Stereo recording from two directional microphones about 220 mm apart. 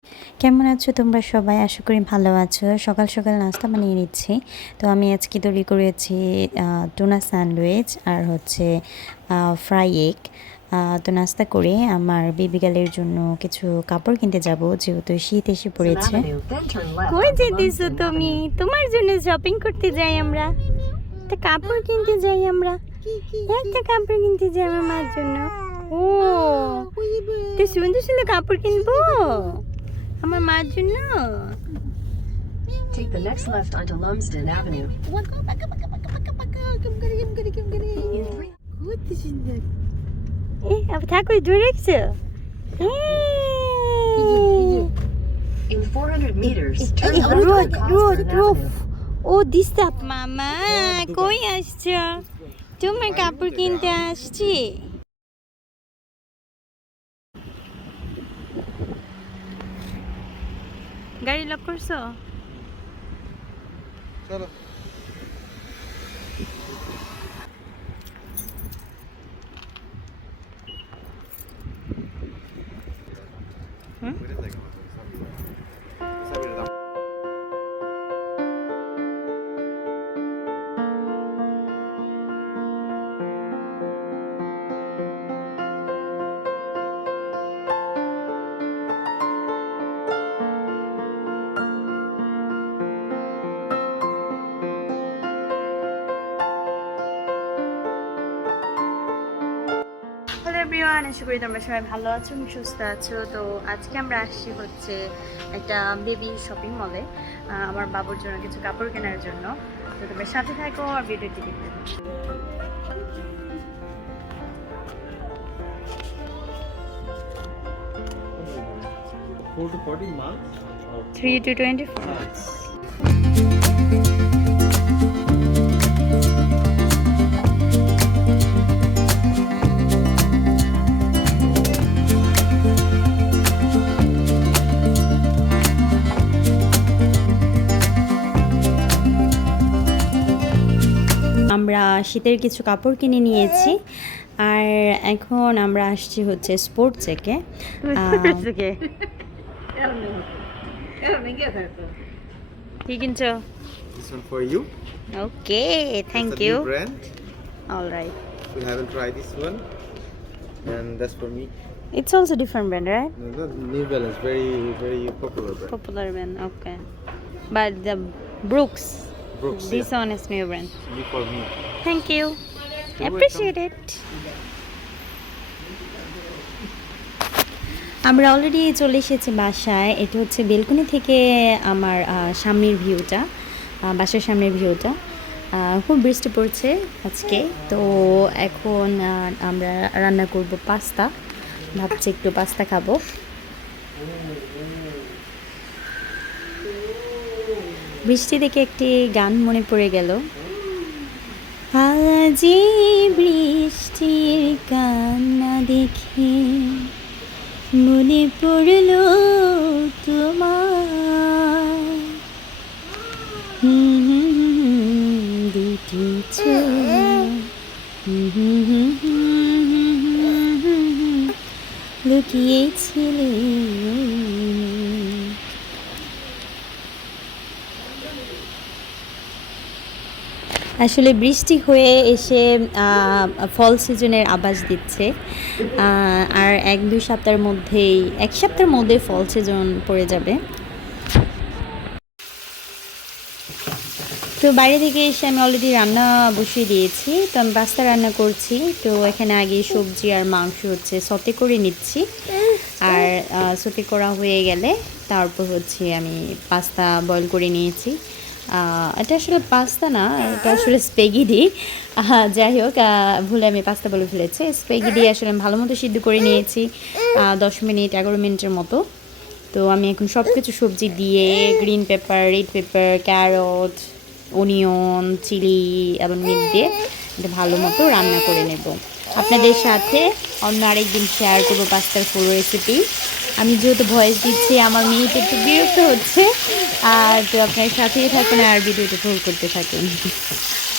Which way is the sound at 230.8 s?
25° left (ahead or behind).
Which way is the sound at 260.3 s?
45° left (ahead or behind).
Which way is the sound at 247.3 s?
30° left (ahead or behind).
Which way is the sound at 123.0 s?
Centre (ahead or behind).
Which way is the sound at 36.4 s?
50° right (ahead or behind).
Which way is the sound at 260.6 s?
30° left (ahead or behind).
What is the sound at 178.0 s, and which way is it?
A woman's voice, 50° left (ahead or behind).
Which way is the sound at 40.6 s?
5° right (ahead or behind).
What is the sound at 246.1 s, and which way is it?
Sizzle, 30° left (ahead or behind).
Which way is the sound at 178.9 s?
30° left (ahead or behind).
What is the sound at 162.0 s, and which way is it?
A woman's voice, 20° left (ahead or behind).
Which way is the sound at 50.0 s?
Centre (ahead or behind).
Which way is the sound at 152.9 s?
5° right (ahead or behind).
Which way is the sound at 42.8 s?
5° right (ahead or behind).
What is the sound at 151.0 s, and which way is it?
A woman's voice, 70° right (ahead or behind).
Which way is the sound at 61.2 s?
5° left (ahead or behind).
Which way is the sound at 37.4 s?
45° right (ahead or behind).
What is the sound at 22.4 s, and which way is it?
Speech, 15° right (ahead or behind).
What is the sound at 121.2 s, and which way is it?
Speech, 10° right (ahead or behind).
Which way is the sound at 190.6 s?
25° left (ahead or behind).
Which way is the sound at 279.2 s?
25° left (ahead or behind).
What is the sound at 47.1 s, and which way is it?
Speech, 10° right (ahead or behind).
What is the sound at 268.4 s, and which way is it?
Speech, 25° left (ahead or behind).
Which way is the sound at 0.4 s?
40° left (ahead or behind).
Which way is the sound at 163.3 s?
20° right (ahead or behind).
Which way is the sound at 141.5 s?
30° left (ahead or behind).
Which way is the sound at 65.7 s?
50° left (ahead or behind).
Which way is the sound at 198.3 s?
35° left (ahead or behind).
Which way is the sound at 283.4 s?
30° left (ahead or behind).